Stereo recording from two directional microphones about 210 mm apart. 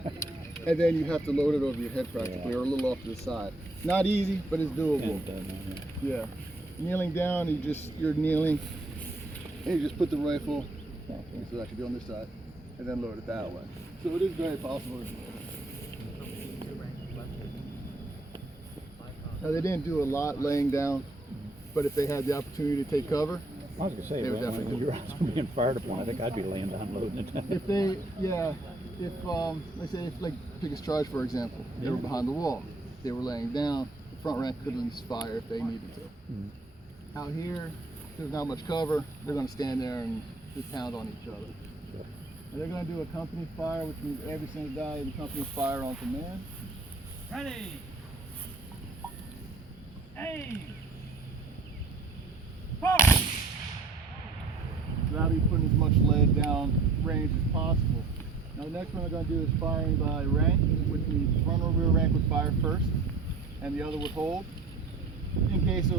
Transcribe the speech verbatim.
And then you have to load it over your head practically, yeah. or a little off to the side. Not easy, but it's doable. Yeah. Kneeling down, you just, you're kneeling, and you just put the rifle, so that should be on this side, and then load it that way. So it is very possible. Now they didn't do a lot laying down, but if they had the opportunity to take cover, I was going to say, they would well, definitely you're also being fired upon. I think I'd be laying down loading it. If they, yeah, if, um, let's say, if like Pickett's Charge, for example, they yeah. were behind the wall, they were laying down, the front rank couldn't fire if they needed to. Mm-hmm. Out here, there's not much cover. They're going to stand there and just pound on each other. Yep. And they're going to do a company fire, which means every single guy in the company fire on command. Ready! Aim! Fire! So that'll be putting as much lead down range as possible. Now the next one we're going to do is firing by rank, which means front or rear rank would fire first, and the other would hold. In case of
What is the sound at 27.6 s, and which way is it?
Speech, 15° left (ahead or behind).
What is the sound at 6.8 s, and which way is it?
Speech, 10° left (ahead or behind).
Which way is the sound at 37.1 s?
15° left (ahead or behind).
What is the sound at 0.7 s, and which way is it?
Speech, 5° left (ahead or behind).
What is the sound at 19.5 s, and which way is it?
Speech, 15° left (ahead or behind).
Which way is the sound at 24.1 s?
30° right (ahead or behind).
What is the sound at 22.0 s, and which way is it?
Speech, 15° left (ahead or behind).